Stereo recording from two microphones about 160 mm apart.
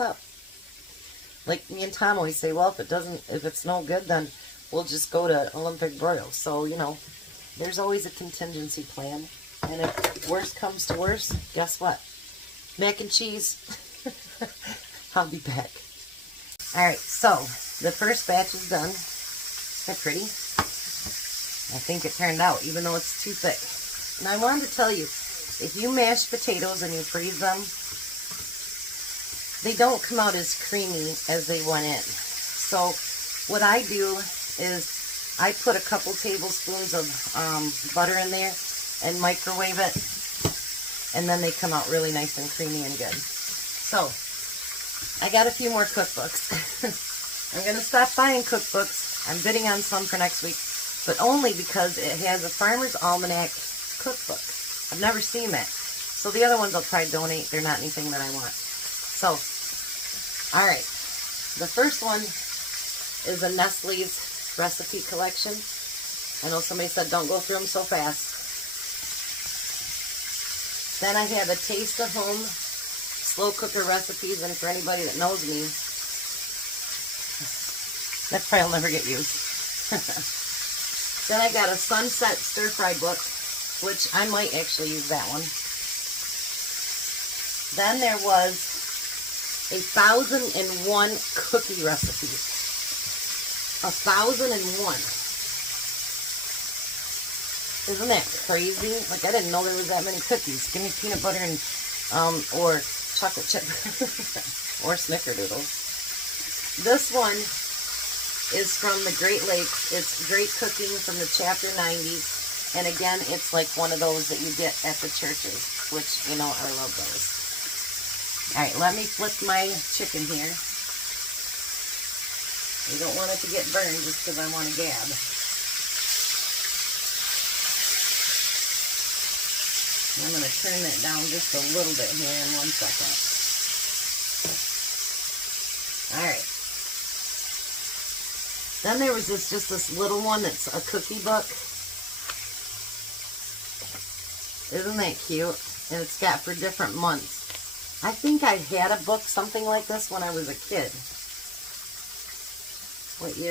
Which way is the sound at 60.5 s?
30° left (ahead or behind).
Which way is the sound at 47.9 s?
15° left (ahead or behind).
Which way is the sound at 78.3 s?
20° left (ahead or behind).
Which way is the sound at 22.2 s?
10° left (ahead or behind).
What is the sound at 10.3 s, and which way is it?
Speech, 10° left (ahead or behind).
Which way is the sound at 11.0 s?
30° left (ahead or behind).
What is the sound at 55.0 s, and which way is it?
Speech, 15° left (ahead or behind).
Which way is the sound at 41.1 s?
15° left (ahead or behind).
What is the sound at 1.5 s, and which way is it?
Speech, 25° left (ahead or behind).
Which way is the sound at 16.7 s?
15° left (ahead or behind).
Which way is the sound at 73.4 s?
30° left (ahead or behind).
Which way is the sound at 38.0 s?
20° left (ahead or behind).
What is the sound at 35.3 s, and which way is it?
Speech, 15° left (ahead or behind).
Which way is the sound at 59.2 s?
20° left (ahead or behind).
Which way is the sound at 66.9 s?
30° left (ahead or behind).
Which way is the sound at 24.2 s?
25° left (ahead or behind).